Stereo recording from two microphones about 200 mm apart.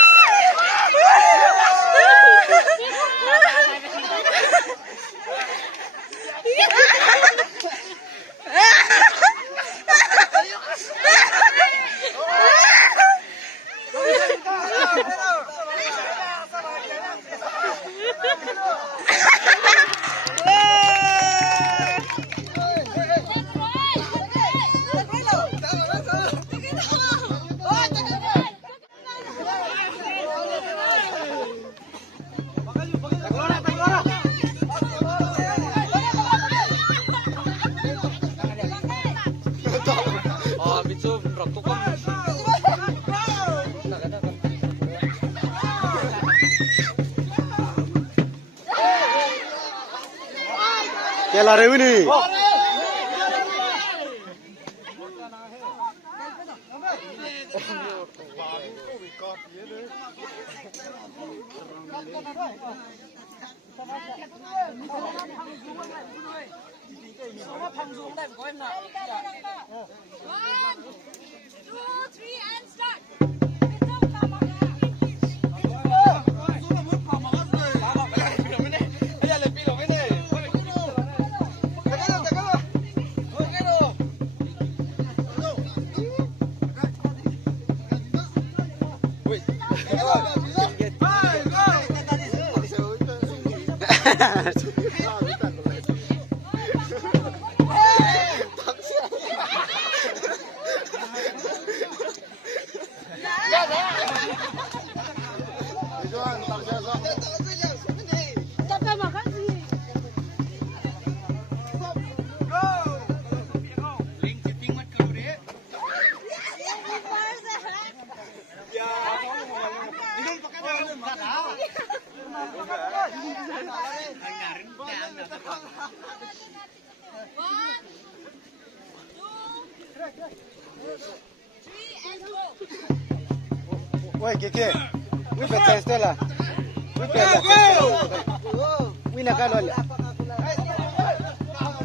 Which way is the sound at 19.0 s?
5° right (ahead or behind).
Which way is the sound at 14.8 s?
5° right (ahead or behind).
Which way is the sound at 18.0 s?
20° left (ahead or behind).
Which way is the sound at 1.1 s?
5° right (ahead or behind).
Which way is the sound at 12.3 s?
10° right (ahead or behind).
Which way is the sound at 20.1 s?
5° right (ahead or behind).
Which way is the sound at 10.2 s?
5° right (ahead or behind).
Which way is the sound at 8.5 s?
Centre (ahead or behind).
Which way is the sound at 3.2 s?
Centre (ahead or behind).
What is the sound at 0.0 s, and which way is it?
Run, 10° right (ahead or behind).